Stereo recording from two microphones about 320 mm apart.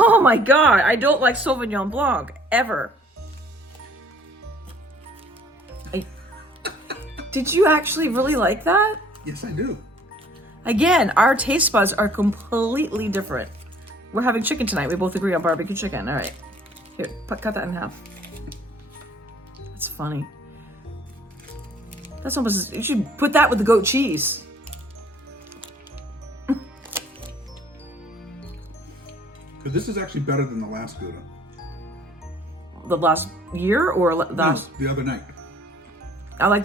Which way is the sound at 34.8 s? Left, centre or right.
Right.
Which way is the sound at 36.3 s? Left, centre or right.
Centre.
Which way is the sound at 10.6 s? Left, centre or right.
Centre.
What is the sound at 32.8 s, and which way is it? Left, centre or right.
Speech, centre.